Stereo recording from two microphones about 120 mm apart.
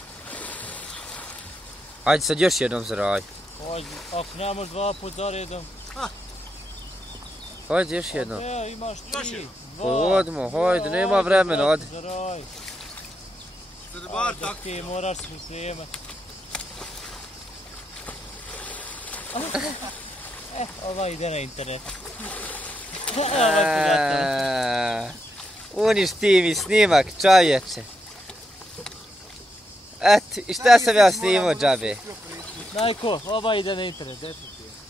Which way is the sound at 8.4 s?
70° left (ahead or behind).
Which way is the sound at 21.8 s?
10° left (ahead or behind).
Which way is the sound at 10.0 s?
10° right (ahead or behind).